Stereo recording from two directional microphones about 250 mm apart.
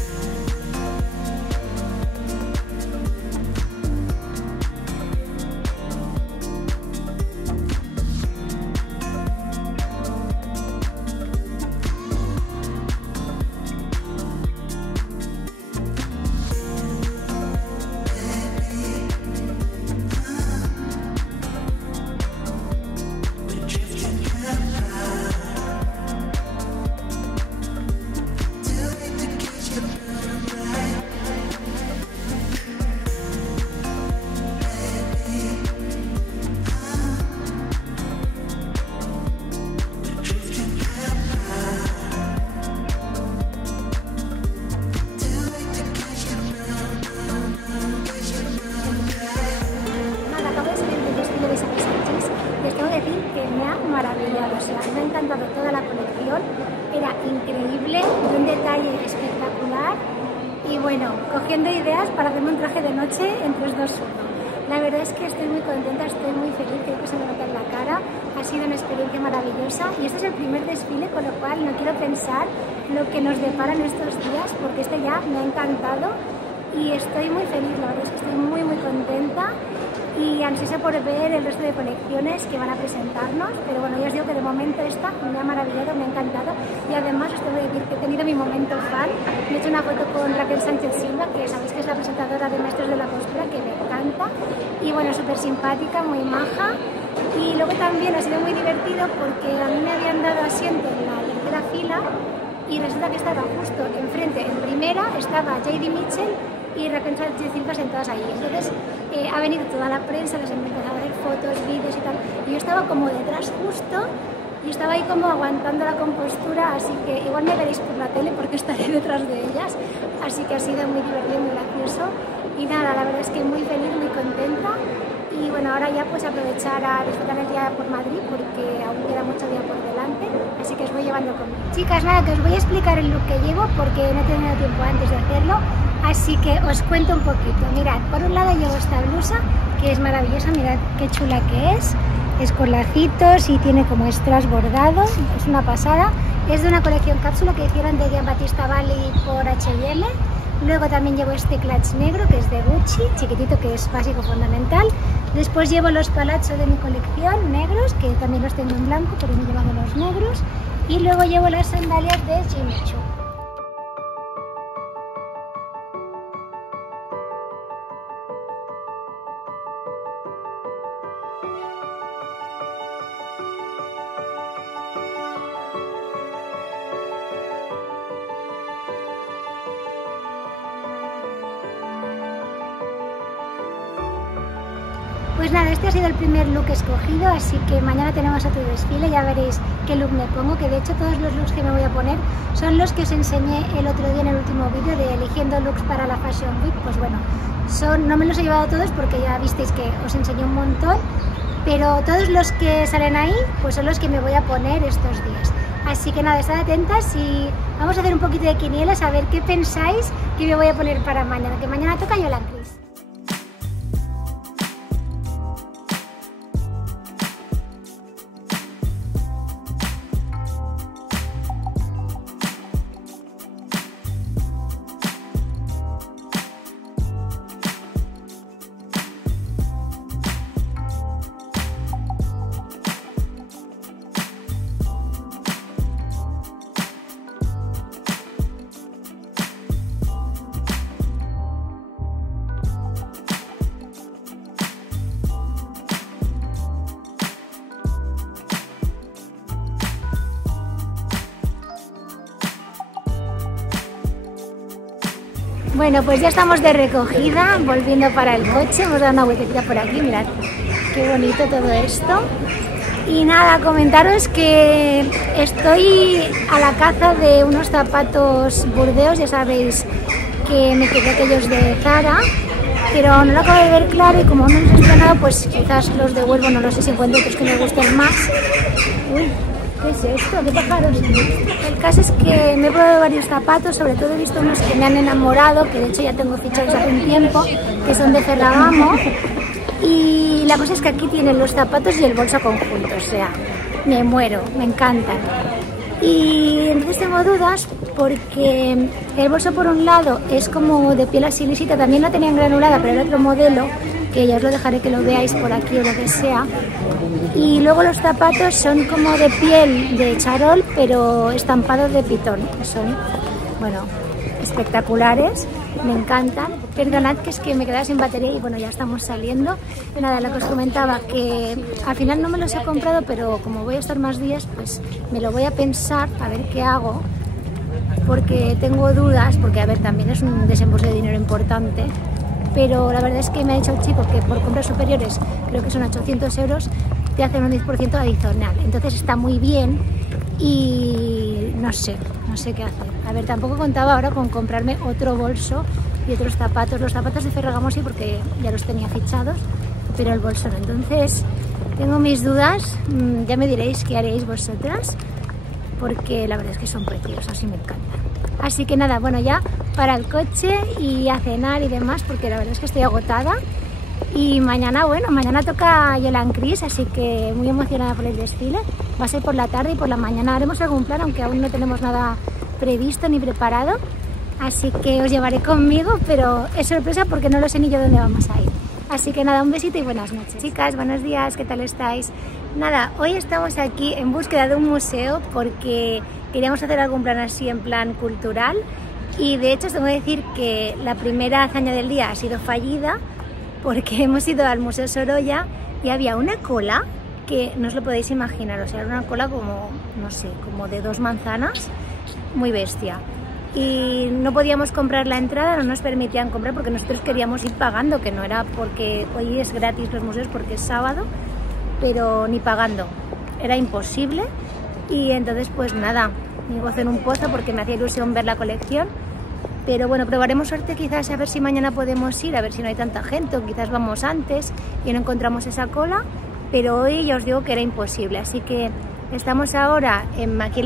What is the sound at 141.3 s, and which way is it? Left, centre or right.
Speech, centre.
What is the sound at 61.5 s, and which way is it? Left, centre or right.
Speech, centre.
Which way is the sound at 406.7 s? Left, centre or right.
Centre.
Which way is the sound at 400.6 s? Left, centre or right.
Centre.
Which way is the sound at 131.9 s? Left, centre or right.
Centre.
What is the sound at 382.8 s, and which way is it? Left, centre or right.
Speech, centre.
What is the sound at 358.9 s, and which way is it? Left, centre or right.
A woman's voice, centre.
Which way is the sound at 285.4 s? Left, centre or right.
Centre.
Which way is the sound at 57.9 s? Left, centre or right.
Centre.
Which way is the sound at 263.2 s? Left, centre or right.
Centre.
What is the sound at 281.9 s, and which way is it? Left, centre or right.
A woman's voice, centre.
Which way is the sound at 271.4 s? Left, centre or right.
Centre.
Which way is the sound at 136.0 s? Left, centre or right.
Centre.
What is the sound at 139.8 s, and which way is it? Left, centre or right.
Speech, centre.